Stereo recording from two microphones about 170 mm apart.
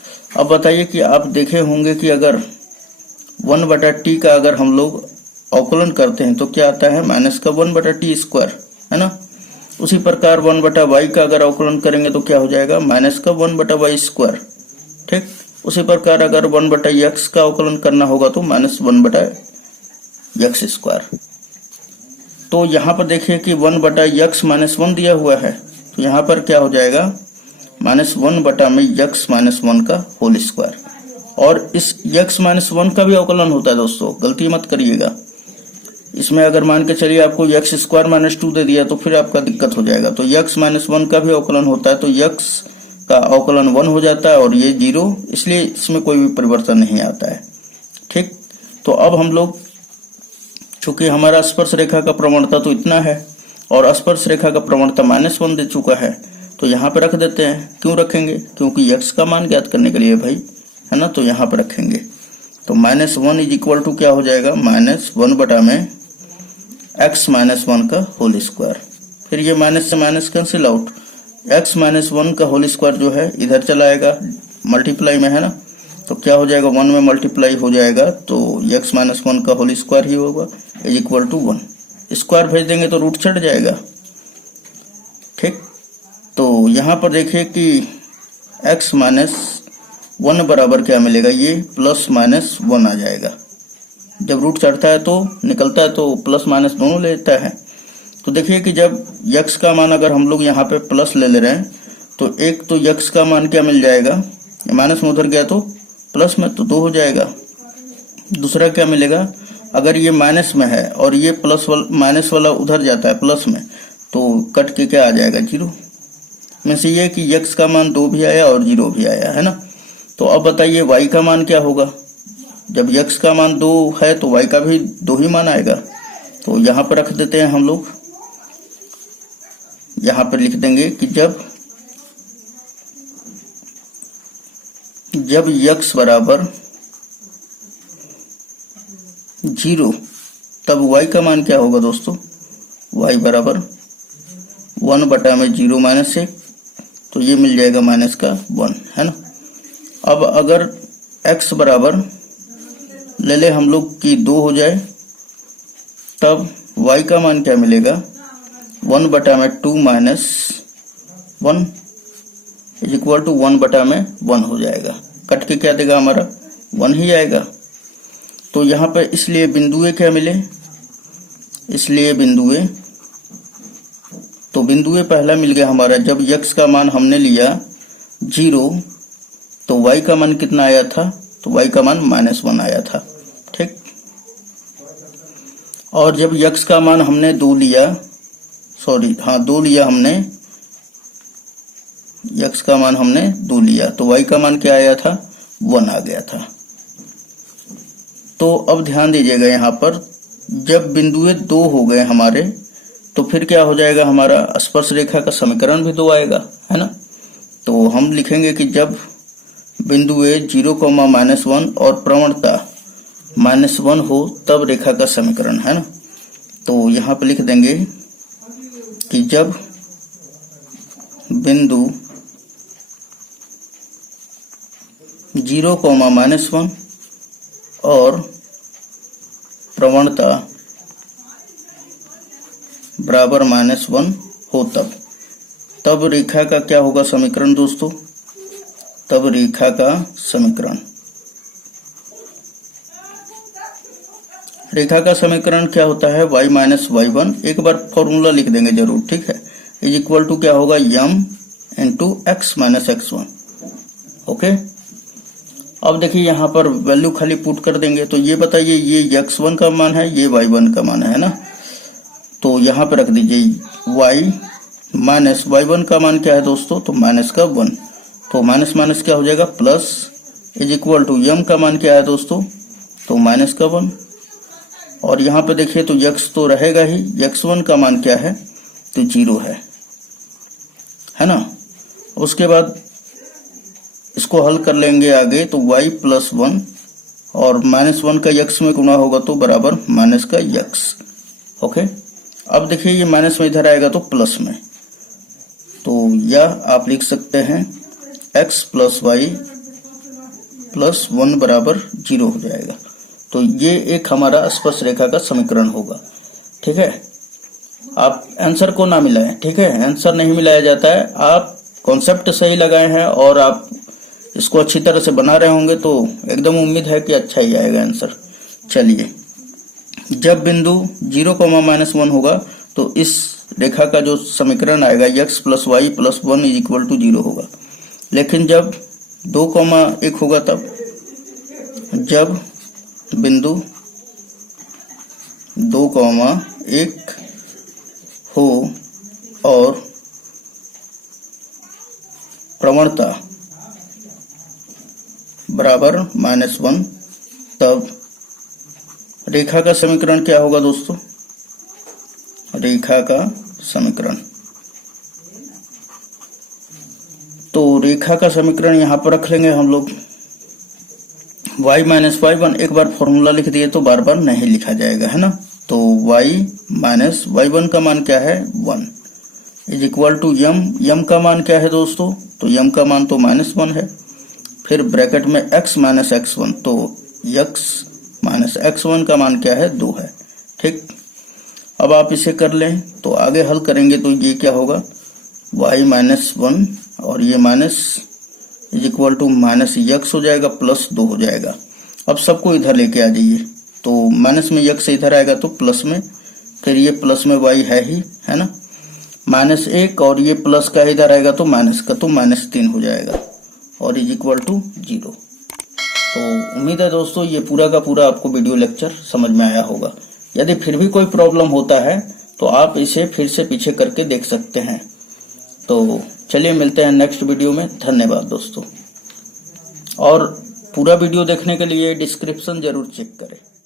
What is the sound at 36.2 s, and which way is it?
A man's voice, 40° left (ahead or behind).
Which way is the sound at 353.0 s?
50° left (ahead or behind).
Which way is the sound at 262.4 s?
40° left (ahead or behind).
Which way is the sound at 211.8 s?
45° left (ahead or behind).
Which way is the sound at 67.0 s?
45° left (ahead or behind).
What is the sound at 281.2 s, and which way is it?
A man's voice, 45° left (ahead or behind).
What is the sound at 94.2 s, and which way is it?
A man's voice, 45° left (ahead or behind).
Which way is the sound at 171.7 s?
45° left (ahead or behind).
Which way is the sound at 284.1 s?
45° left (ahead or behind).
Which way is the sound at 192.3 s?
45° left (ahead or behind).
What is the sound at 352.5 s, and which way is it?
Speech, 45° left (ahead or behind).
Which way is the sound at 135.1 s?
45° left (ahead or behind).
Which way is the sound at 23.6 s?
45° left (ahead or behind).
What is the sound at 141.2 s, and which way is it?
Speech, 45° left (ahead or behind).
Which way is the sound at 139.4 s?
45° left (ahead or behind).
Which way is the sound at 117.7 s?
45° left (ahead or behind).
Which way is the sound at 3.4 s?
40° left (ahead or behind).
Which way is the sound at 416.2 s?
35° left (ahead or behind).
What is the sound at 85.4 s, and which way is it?
A man's voice, 45° left (ahead or behind).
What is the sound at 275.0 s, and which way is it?
A man's voice, 40° left (ahead or behind).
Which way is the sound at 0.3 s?
40° left (ahead or behind).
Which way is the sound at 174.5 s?
50° left (ahead or behind).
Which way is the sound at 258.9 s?
45° left (ahead or behind).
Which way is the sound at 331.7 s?
45° left (ahead or behind).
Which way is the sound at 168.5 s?
45° left (ahead or behind).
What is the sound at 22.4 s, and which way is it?
A man's voice, 45° left (ahead or behind).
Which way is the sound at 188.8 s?
45° left (ahead or behind).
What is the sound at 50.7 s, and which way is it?
A man's voice, 45° left (ahead or behind).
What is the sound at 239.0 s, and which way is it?
Speech, 45° left (ahead or behind).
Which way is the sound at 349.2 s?
45° left (ahead or behind).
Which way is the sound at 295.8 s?
50° left (ahead or behind).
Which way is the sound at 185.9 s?
40° left (ahead or behind).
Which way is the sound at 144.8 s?
45° left (ahead or behind).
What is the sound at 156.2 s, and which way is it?
Speech, 45° left (ahead or behind).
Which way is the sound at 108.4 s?
45° left (ahead or behind).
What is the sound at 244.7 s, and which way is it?
Speech, 50° left (ahead or behind).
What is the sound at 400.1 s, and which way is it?
A man's voice, 35° left (ahead or behind).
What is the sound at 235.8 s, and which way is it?
Speech, 50° left (ahead or behind).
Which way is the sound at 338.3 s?
45° left (ahead or behind).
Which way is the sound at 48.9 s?
40° left (ahead or behind).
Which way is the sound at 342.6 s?
45° left (ahead or behind).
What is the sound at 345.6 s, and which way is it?
Speech, 45° left (ahead or behind).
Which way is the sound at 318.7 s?
50° left (ahead or behind).